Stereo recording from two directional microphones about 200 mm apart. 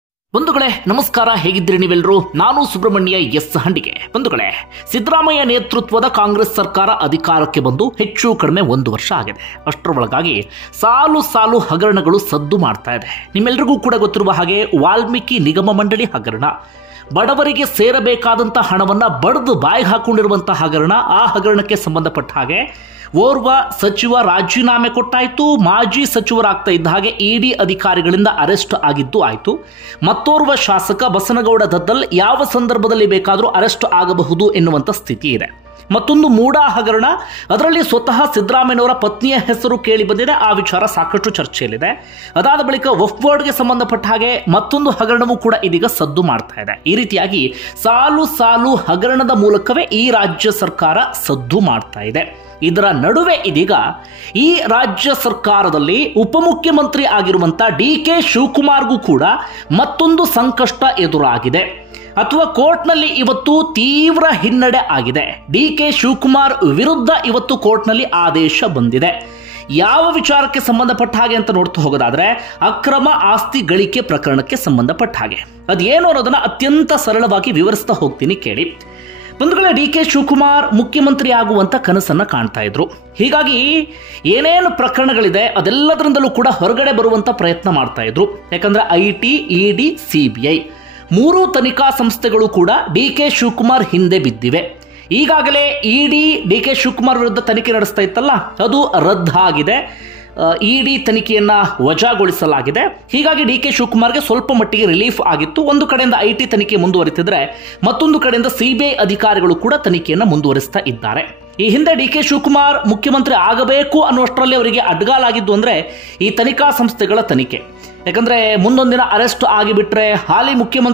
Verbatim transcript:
ಬಂಧುಗಳೇ ನಮಸ್ಕಾರ, ಹೇಗಿದ್ದೀರಿ ನೀವೆಲ್ಲರೂ? ನಾನು ಸುಬ್ರಹ್ಮಣ್ಯ ಎಸ್ ಹಂಡಿಗೆ. ಬಂಧುಗಳೇ, ಸಿದ್ದರಾಮಯ್ಯ ನೇತೃತ್ವದ ಕಾಂಗ್ರೆಸ್ ಸರ್ಕಾರ ಅಧಿಕಾರಕ್ಕೆ ಬಂದು ಹೆಚ್ಚು ಕಡಿಮೆ ಒಂದು ವರ್ಷ ಆಗಿದೆ. ಅಷ್ಟರೊಳಗಾಗಿ ಸಾಲು ಸಾಲು ಹಗರಣಗಳು ಸದ್ದು ಮಾಡ್ತಾ ಇದೆ. ನಿಮ್ಮೆಲ್ಲರಿಗೂ ಕೂಡ ಗೊತ್ತಿರುವ ಹಾಗೆ ವಾಲ್ಮೀಕಿ ನಿಗಮ ಮಂಡಳಿ ಹಗರಣ, ಬಡವರಿಗೆ ಸೇರಬೇಕಾದಂಥ ಹಣವನ್ನು ಬಡ್ದು ಬಾಯಿಗೆ ಹಾಕೊಂಡಿರುವಂತಹ ಹಗರಣ, ಆ ಹಗರಣಕ್ಕೆ ಸಂಬಂಧಪಟ್ಟ ಹಾಗೆ ಓರ್ವ ಸಚಿವ ರಾಜೀನಾಮೆ ಕೊಟ್ಟಾಯಿತು. ಮಾಜಿ ಸಚಿವರಾಗ್ತಾ ಇದ್ದ ಹಾಗೆ ಇಡಿ ಅಧಿಕಾರಿಗಳಿಂದ ಅರೆಸ್ಟ್ ಆಗಿದ್ದು ಆಯಿತು. ಮತ್ತೋರ್ವ ಶಾಸಕ ಬಸನಗೌಡ ದದ್ದಲ್ ಯಾವ ಸಂದರ್ಭದಲ್ಲಿ ಬೇಕಾದರೂ ಅರೆಸ್ಟ್ ಆಗಬಹುದು ಎನ್ನುವಂಥ ಸ್ಥಿತಿ ಇದೆ. ಮತ್ತೊಂದು ಮೂಡ ಹಗರಣ, ಅದರಲ್ಲಿ ಸ್ವತಃ ಸಿದ್ದರಾಮಯ್ಯನವರ ಪತ್ನಿಯ ಹೆಸರು ಕೇಳಿ ಬಂದಿದೆ. ಆ ವಿಚಾರ ಸಾಕಷ್ಟು ಚರ್ಚೆಯಲ್ಲಿದೆ. ಅದಾದ ಬಳಿಕ ವಕ್ಫ್ ಬೋರ್ಡ್ಗೆ ಸಂಬಂಧಪಟ್ಟ ಹಾಗೆ ಮತ್ತೊಂದು ಹಗರಣವೂ ಕೂಡ ಇದೀಗ ಸದ್ದು ಮಾಡ್ತಾ ಇದೆ. ಈ ರೀತಿಯಾಗಿ ಸಾಲು ಸಾಲು ಹಗರಣದ ಮೂಲಕವೇ ಈ ರಾಜ್ಯ ಸರ್ಕಾರ ಸದ್ದು ಮಾಡ್ತಾ ಇದೆ. ಇದರ ನಡುವೆ ಇದೀಗ ಈ ರಾಜ್ಯ ಸರ್ಕಾರದಲ್ಲಿ ಉಪಮುಖ್ಯಮಂತ್ರಿ ಆಗಿರುವಂಥ ಡಿ ಕೆ ಶಿವಕುಮಾರ್ಗೂ ಕೂಡ ಮತ್ತೊಂದು ಸಂಕಷ್ಟ ಎದುರಾಗಿದೆ, ಅಥವಾ ಕೋರ್ಟ್ನಲ್ಲಿ ಇವತ್ತು ತೀವ್ರ ಹಿನ್ನಡೆ ಆಗಿದೆ. ಡಿ ಕೆ ಶಿವಕುಮಾರ್ ವಿರುದ್ಧ ಇವತ್ತು ಕೋರ್ಟ್ನಲ್ಲಿ ಆದೇಶ ಬಂದಿದೆ. ಯಾವ ವಿಚಾರಕ್ಕೆ ಸಂಬಂಧಪಟ್ಟ ಹಾಗೆ ಅಂತ ನೋಡ್ತಾ ಹೋಗೋದಾದ್ರೆ, ಅಕ್ರಮ ಆಸ್ತಿ ಗಳಿಕೆ ಪ್ರಕರಣಕ್ಕೆ ಸಂಬಂಧಪಟ್ಟ ಹಾಗೆ. ಅದೇನು ಅನ್ನೋದನ್ನ ಅತ್ಯಂತ ಸರಳವಾಗಿ ವಿವರಿಸ್ತಾ ಹೋಗ್ತೀನಿ, ಕೇಳಿ. ಬಂಧುಗಳೇ, ಡಿ ಕೆ ಶಿವಕುಮಾರ್ ಮುಖ್ಯಮಂತ್ರಿ ಆಗುವಂತ ಕನಸನ್ನ ಕಾಣ್ತಾ ಇದ್ರು. ಹೀಗಾಗಿ ಏನೇನು ಪ್ರಕರಣಗಳಿದೆ ಅದೆಲ್ಲದರಿಂದಲೂ ಕೂಡ ಹೊರಗಡೆ ಬರುವಂತ ಪ್ರಯತ್ನ ಮಾಡ್ತಾ ಇದ್ರು. ಯಾಕಂದ್ರೆ I T, ED, C B I ಮೂರು ತನಿಖಾ ಸಂಸ್ಥೆಗಳು ಕೂಡ ಡಿ ಕೆ ಶಿವಕುಮಾರ್ ಹಿಂದೆ ಬಿದ್ದಿವೆ. ಈಗಾಗಲೇ ಇಡಿ ಡಿ ಕೆ ಶಿವಕುಮಾರ್ ವಿರುದ್ಧ ತನಿಖೆ ನಡೆಸ್ತಾ ಇತ್ತಲ್ಲ, ಅದು ರದ್ದಾಗಿದೆ. ಇಡಿ ತನಿಖೆಯನ್ನ ವಜಾಗೊಳಿಸಲಾಗಿದೆ. ಹೀಗಾಗಿ ಡಿ ಕೆ ಶಿವಕುಮಾರ್ಗೆ ಸ್ವಲ್ಪ ಮಟ್ಟಿಗೆ ರಿಲೀಫ್ ಆಗಿತ್ತು. ಒಂದು ಕಡೆಯಿಂದ ಐ ಟಿ ತನಿಖೆ ಮುಂದುವರಿತಿದ್ರೆ, ಮತ್ತೊಂದು ಕಡೆಯಿಂದ ಸಿಬಿಐ ಅಧಿಕಾರಿಗಳು ಕೂಡ ತನಿಖೆಯನ್ನು ಮುಂದುವರಿಸ್ತಾ ಇದ್ದಾರೆ. ಈ ಹಿಂದೆ ಡಿ ಕೆ ಶಿವಕುಮಾರ್ ಮುಖ್ಯಮಂತ್ರಿ ಆಗಬೇಕು ಅನ್ನುವಷ್ಟರಲ್ಲಿ ಅವರಿಗೆ ಅಡ್ಗಾಲಾಗಿದ್ದು ಅಂದ್ರೆ ಈ ತನಿಖಾ ಸಂಸ್ಥೆಗಳ ತನಿಖೆ. ಯಾಕಂದ್ರೆ ಮುಂದೊಂದಿನ ಅರೆಸ್ಟ್ ಆಗಿಬಿಟ್ರೆ ಹಾಲಿ ಮುಖ್ಯಮಂತ್ರಿ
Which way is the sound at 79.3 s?
25° right (ahead or behind).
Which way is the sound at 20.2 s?
25° right (ahead or behind).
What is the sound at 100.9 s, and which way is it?
Speech, 20° right (ahead or behind).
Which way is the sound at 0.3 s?
20° right (ahead or behind).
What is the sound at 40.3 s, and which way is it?
A man's voice, 25° right (ahead or behind).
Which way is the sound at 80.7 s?
20° right (ahead or behind).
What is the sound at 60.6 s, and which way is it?
Speech, 20° right (ahead or behind).